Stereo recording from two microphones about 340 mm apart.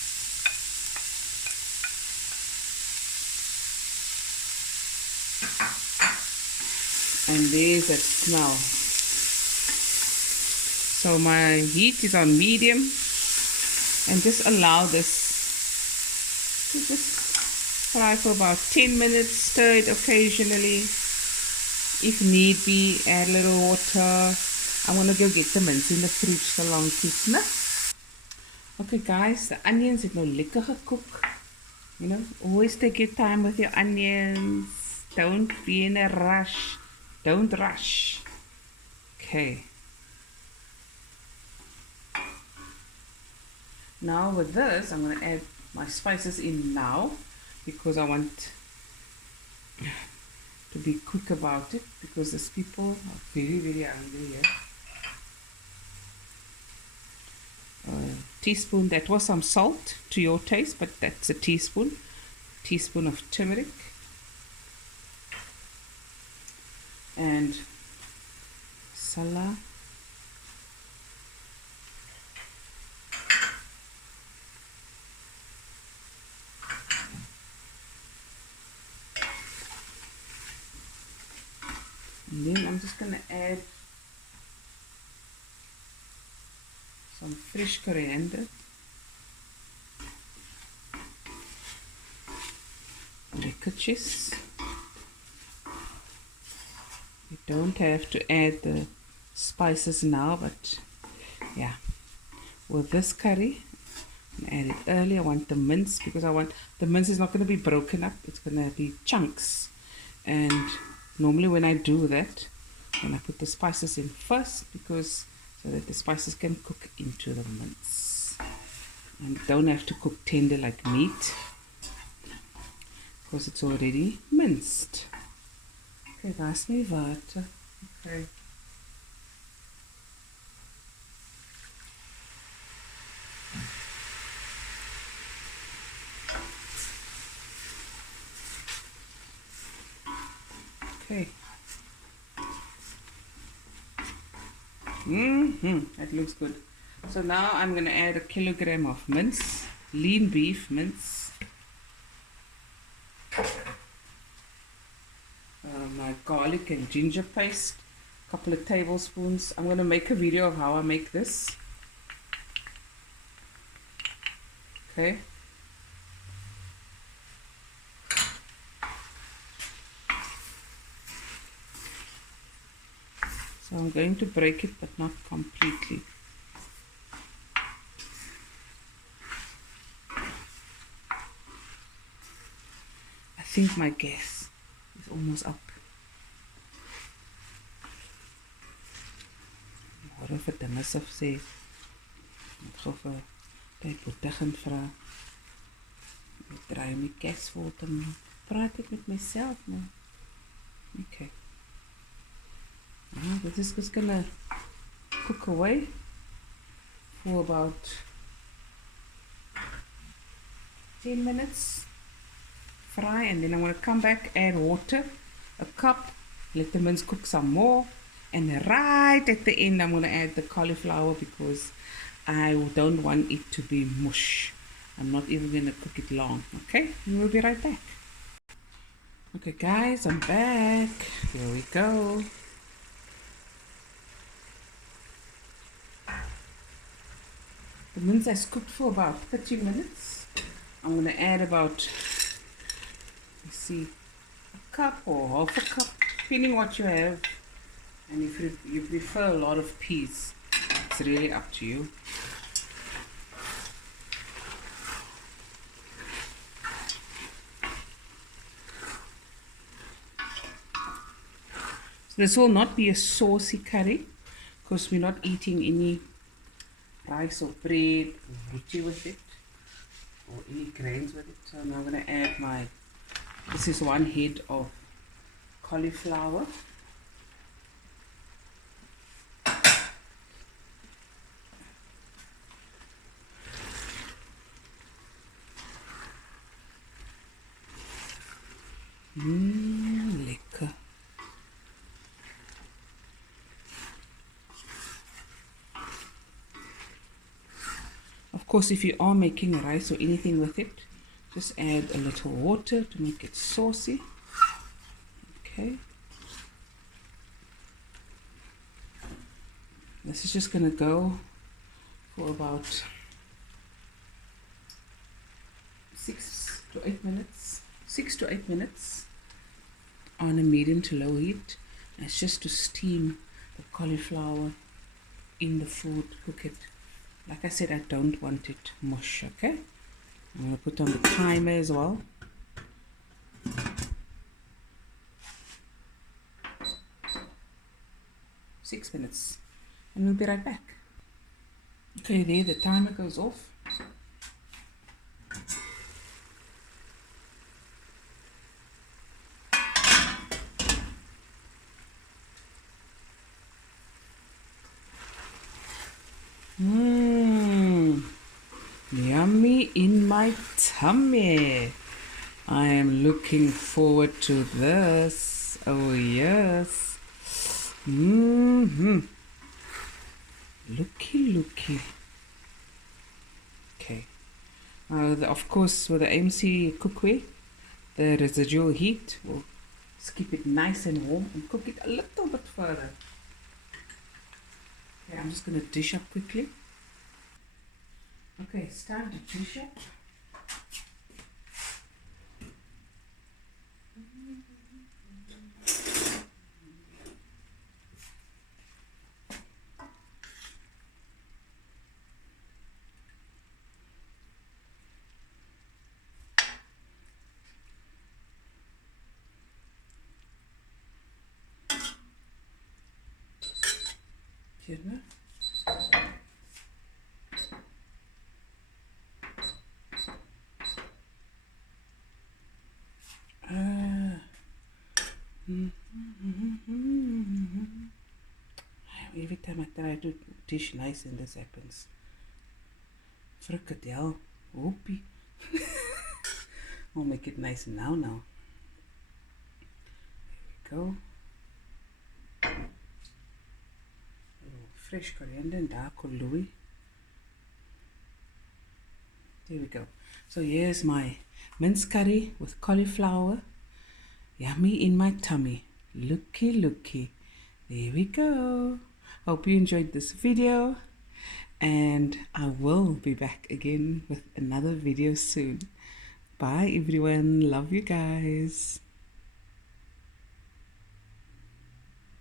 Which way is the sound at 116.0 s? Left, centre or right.
Left.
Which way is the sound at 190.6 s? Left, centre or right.
Left.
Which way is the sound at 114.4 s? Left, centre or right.
Left.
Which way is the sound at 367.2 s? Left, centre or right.
Centre.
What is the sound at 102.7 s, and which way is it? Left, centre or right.
Speech, left.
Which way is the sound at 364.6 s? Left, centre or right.
Left.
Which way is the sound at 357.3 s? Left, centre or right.
Left.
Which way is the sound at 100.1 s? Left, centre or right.
Left.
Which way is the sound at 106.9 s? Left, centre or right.
Centre.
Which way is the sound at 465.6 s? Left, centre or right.
Centre.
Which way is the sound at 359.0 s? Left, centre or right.
Left.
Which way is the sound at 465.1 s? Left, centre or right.
Centre.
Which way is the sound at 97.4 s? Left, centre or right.
Left.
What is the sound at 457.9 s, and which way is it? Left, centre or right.
Speech, centre.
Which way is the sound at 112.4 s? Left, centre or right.
Centre.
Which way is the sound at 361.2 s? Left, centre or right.
Left.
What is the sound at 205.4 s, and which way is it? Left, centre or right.
Speech, left.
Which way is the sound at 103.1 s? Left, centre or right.
Left.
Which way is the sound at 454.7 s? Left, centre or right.
Centre.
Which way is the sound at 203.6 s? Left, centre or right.
Left.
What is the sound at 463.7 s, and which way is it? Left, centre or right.
Speech, left.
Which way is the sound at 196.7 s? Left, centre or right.
Left.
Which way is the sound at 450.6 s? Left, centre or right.
Left.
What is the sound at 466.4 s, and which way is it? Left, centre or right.
Speech, centre.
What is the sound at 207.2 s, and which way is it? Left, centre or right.
Speech, left.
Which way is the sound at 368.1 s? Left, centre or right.
Left.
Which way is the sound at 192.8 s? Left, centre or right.
Left.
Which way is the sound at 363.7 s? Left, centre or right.
Left.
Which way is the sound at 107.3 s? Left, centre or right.
Left.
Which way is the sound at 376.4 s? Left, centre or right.
Left.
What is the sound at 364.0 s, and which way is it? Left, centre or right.
Speech, centre.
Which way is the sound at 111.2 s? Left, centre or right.
Left.